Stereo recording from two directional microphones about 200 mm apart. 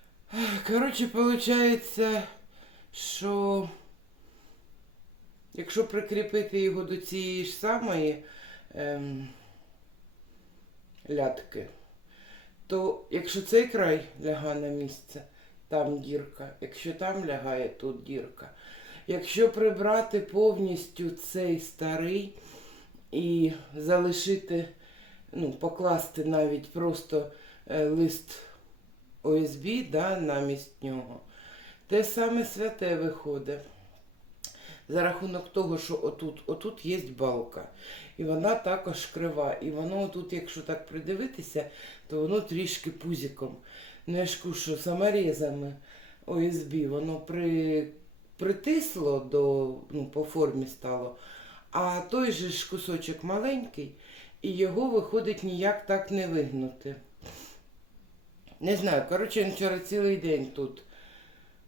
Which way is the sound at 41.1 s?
30° right (ahead or behind).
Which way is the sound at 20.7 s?
30° right (ahead or behind).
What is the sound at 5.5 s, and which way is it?
Speech, 25° right (ahead or behind).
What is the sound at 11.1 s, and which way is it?
Speech, 25° right (ahead or behind).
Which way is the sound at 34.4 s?
30° right (ahead or behind).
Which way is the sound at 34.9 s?
30° right (ahead or behind).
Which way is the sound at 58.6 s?
35° right (ahead or behind).